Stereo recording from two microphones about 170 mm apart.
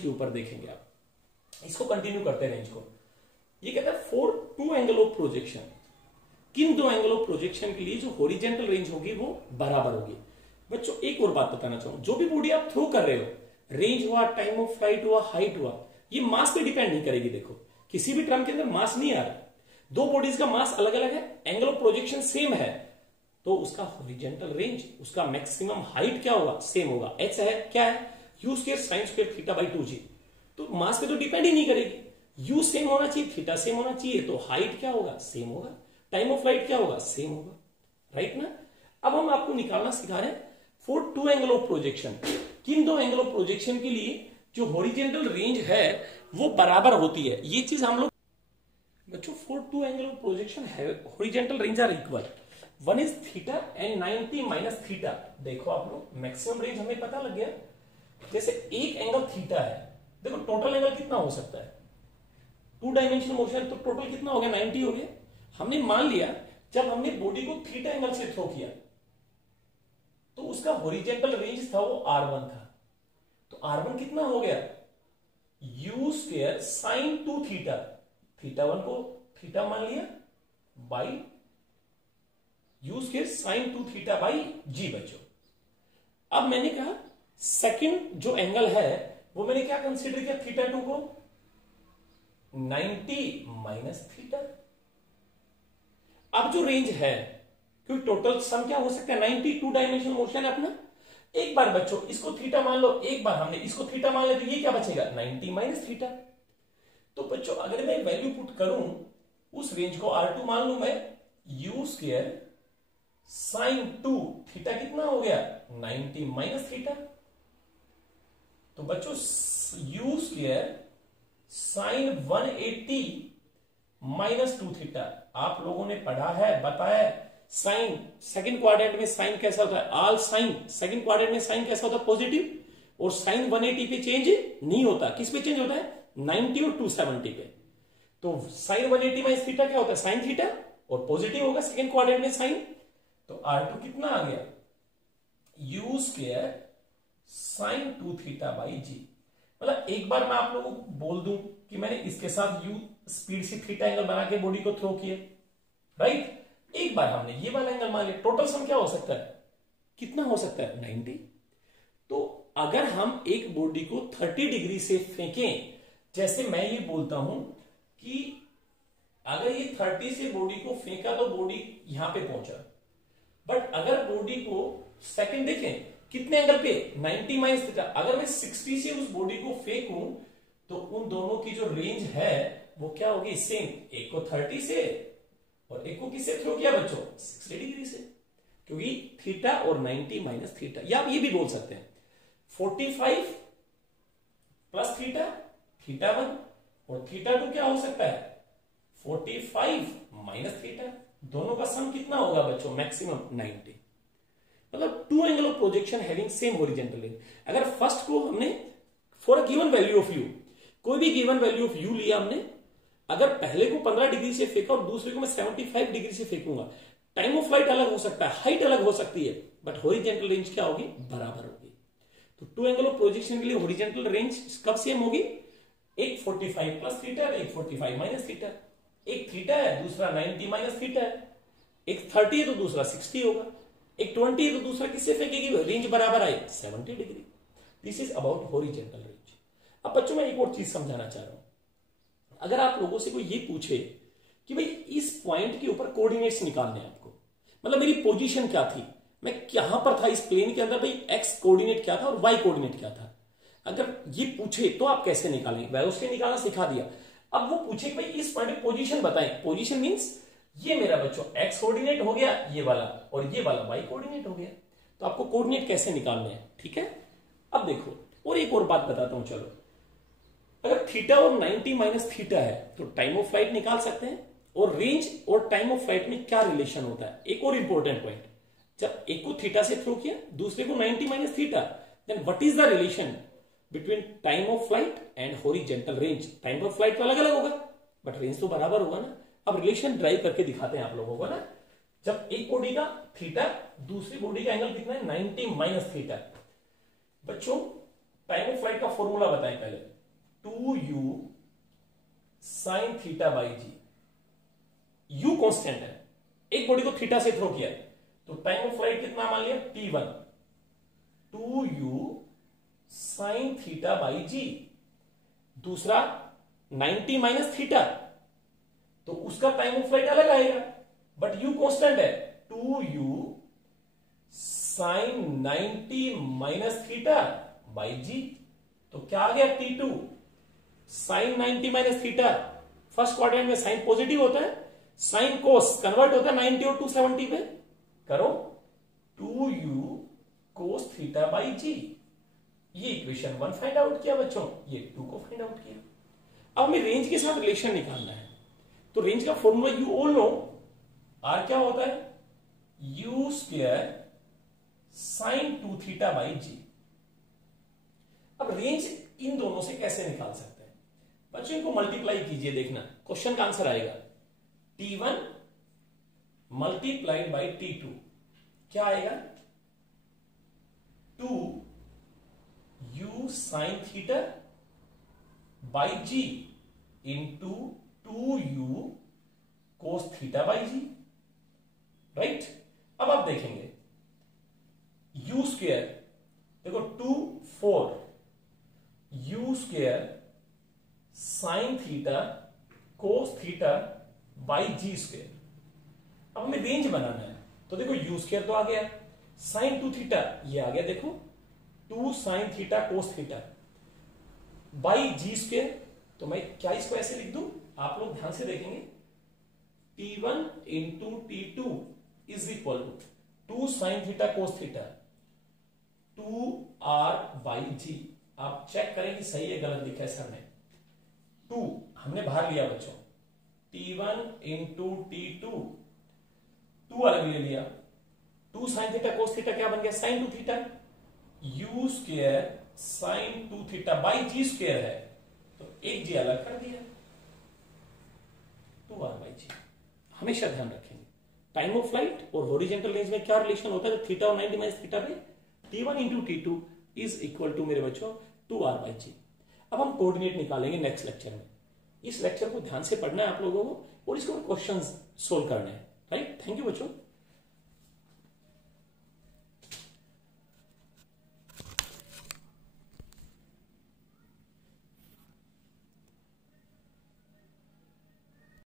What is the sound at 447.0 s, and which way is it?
Speech, 50° left (ahead or behind).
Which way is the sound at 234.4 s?
35° left (ahead or behind).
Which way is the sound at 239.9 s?
30° left (ahead or behind).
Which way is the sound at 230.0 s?
35° left (ahead or behind).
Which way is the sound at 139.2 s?
35° left (ahead or behind).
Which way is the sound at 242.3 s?
35° left (ahead or behind).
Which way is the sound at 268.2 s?
40° left (ahead or behind).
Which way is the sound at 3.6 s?
45° left (ahead or behind).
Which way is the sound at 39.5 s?
40° left (ahead or behind).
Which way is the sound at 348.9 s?
35° left (ahead or behind).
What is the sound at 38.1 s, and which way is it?
Speech, 40° left (ahead or behind).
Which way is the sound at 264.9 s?
25° left (ahead or behind).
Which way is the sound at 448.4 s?
30° left (ahead or behind).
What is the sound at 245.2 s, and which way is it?
Speech, 30° left (ahead or behind).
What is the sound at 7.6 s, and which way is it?
A man's voice, 40° left (ahead or behind).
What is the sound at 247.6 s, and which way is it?
Speech, 30° left (ahead or behind).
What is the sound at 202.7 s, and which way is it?
Speech, 60° left (ahead or behind).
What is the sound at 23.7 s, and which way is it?
Speech, 40° left (ahead or behind).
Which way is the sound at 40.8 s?
15° left (ahead or behind).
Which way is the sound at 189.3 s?
50° left (ahead or behind).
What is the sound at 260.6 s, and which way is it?
Speech, 15° left (ahead or behind).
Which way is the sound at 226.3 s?
35° left (ahead or behind).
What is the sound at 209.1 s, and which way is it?
A man's voice, 30° left (ahead or behind).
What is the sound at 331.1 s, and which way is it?
Speech, 35° left (ahead or behind).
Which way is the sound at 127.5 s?
35° left (ahead or behind).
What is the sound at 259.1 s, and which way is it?
Speech, 30° left (ahead or behind).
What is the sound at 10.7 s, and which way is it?
A man's voice, 40° left (ahead or behind).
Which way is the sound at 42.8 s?
25° right (ahead or behind).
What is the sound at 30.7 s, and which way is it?
Speech, 40° left (ahead or behind).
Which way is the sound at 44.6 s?
50° right (ahead or behind).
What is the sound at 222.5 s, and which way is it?
Speech, 35° left (ahead or behind).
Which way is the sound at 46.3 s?
50° right (ahead or behind).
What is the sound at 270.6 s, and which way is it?
Speech, 50° left (ahead or behind).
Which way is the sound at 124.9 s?
20° left (ahead or behind).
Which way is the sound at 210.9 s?
35° left (ahead or behind).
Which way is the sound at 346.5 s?
40° left (ahead or behind).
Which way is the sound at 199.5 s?
50° left (ahead or behind).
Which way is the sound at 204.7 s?
55° left (ahead or behind).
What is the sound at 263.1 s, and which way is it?
Speech, 15° left (ahead or behind).